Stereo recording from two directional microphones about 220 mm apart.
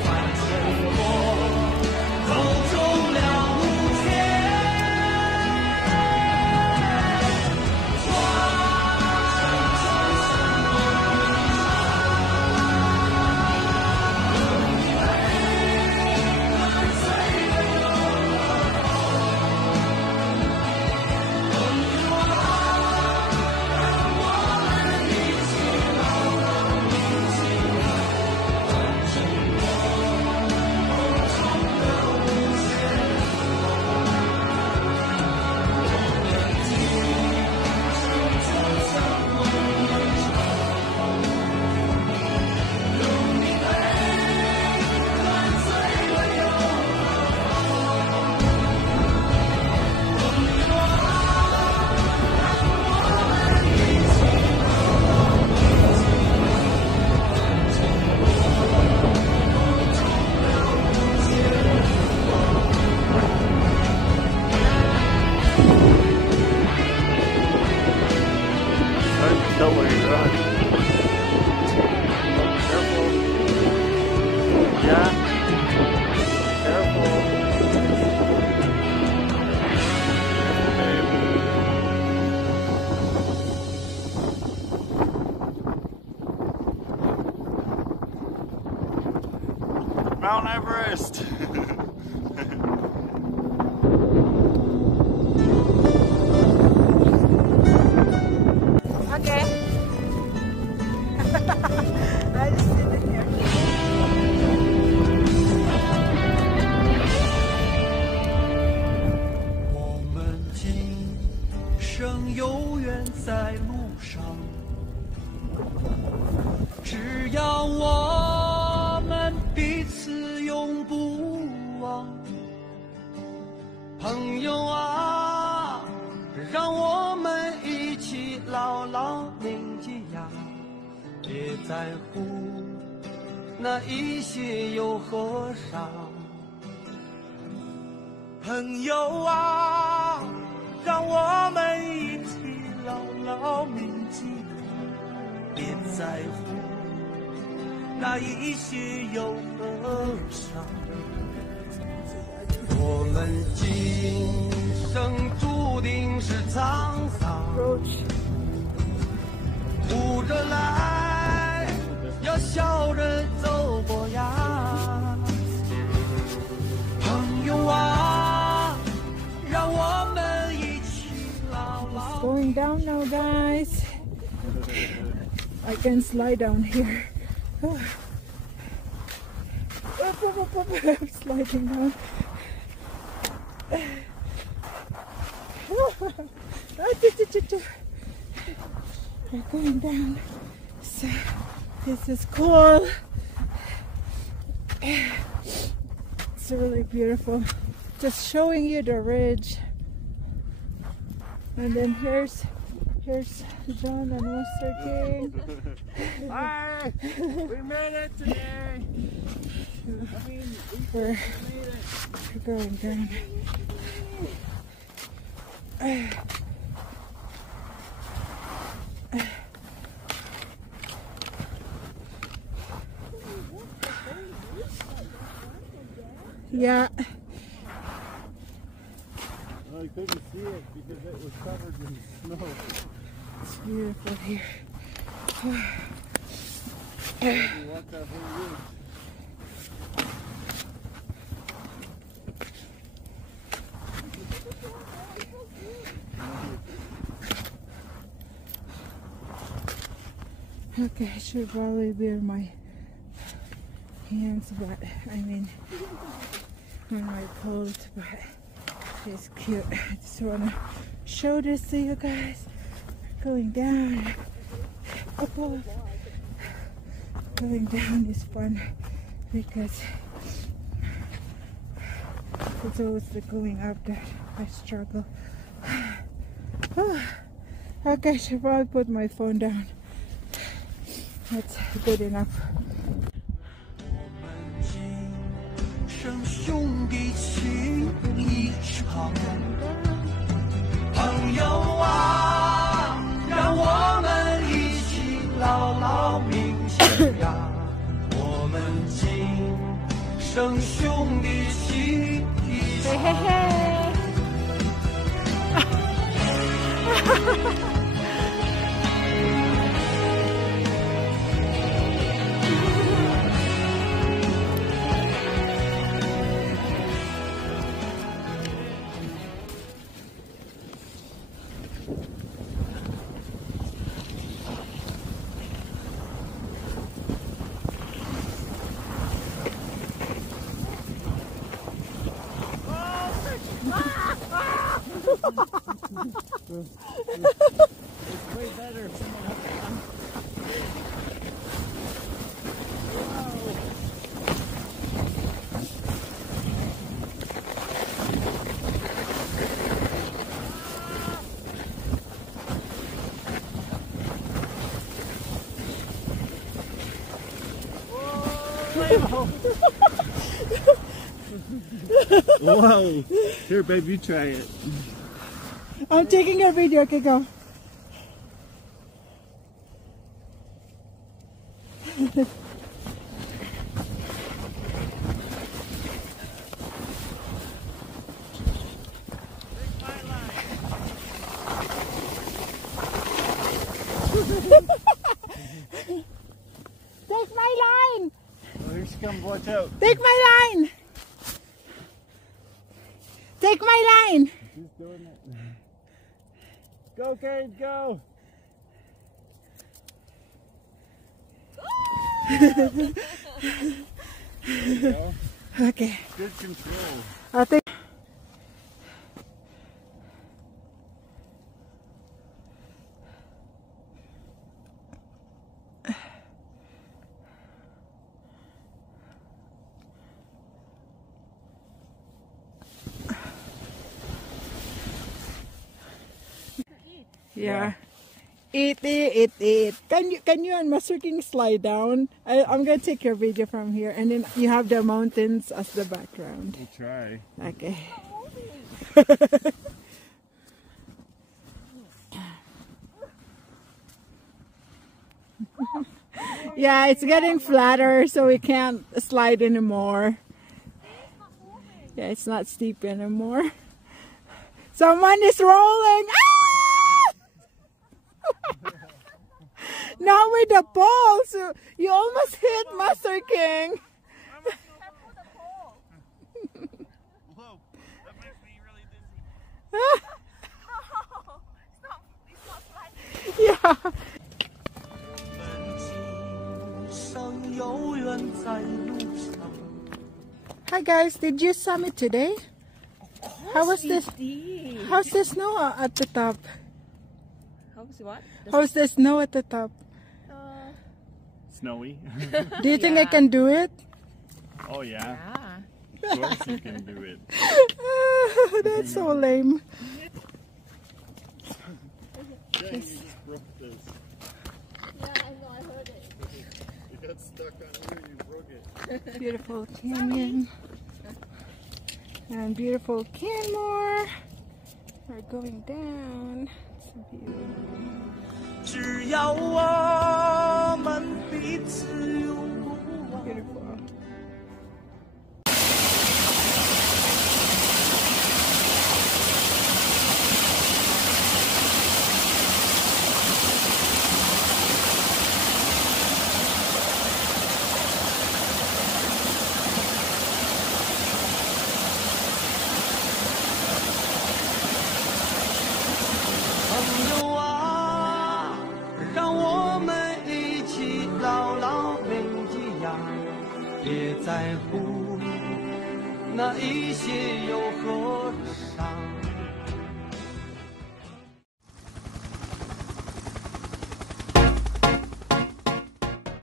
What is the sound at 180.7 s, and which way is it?
Speech, 45° right (ahead or behind).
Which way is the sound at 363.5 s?
75° left (ahead or behind).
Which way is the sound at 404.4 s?
35° right (ahead or behind).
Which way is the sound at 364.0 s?
50° left (ahead or behind).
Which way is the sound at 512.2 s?
10° right (ahead or behind).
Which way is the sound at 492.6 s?
20° right (ahead or behind).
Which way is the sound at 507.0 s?
50° left (ahead or behind).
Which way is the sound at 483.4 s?
20° right (ahead or behind).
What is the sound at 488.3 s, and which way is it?
Speech, 20° right (ahead or behind).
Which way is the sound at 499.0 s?
15° right (ahead or behind).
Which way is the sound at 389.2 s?
15° left (ahead or behind).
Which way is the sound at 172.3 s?
30° right (ahead or behind).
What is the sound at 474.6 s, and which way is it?
Music, 5° right (ahead or behind).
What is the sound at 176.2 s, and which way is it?
Speech, 35° right (ahead or behind).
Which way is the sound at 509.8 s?
20° left (ahead or behind).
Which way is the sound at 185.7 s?
20° right (ahead or behind).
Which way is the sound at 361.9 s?
35° left (ahead or behind).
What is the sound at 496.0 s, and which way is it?
Speech, 25° right (ahead or behind).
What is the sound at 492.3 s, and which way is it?
A woman's voice, 5° left (ahead or behind).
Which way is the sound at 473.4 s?
5° left (ahead or behind).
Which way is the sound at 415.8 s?
5° right (ahead or behind).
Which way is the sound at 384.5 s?
35° left (ahead or behind).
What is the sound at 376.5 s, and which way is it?
Boat, 30° left (ahead or behind).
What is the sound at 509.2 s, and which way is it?
Speech, 5° right (ahead or behind).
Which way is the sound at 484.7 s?
20° right (ahead or behind).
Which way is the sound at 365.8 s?
30° left (ahead or behind).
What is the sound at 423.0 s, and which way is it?
Horse, 10° right (ahead or behind).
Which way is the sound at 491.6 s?
10° right (ahead or behind).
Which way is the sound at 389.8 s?
25° left (ahead or behind).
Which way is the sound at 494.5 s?
5° right (ahead or behind).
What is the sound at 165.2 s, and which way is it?
Music, centre (ahead or behind).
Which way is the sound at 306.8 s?
Centre (ahead or behind).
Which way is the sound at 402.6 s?
30° right (ahead or behind).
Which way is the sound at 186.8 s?
45° right (ahead or behind).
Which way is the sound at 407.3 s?
Centre (ahead or behind).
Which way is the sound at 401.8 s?
35° right (ahead or behind).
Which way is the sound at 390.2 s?
5° left (ahead or behind).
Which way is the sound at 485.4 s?
20° right (ahead or behind).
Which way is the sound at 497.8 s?
20° right (ahead or behind).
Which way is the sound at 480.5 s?
10° right (ahead or behind).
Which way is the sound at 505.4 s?
35° left (ahead or behind).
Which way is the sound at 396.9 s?
40° right (ahead or behind).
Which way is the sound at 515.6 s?
5° right (ahead or behind).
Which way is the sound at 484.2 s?
5° left (ahead or behind).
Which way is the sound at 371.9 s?
20° left (ahead or behind).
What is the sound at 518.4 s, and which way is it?
Music, centre (ahead or behind).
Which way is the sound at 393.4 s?
15° right (ahead or behind).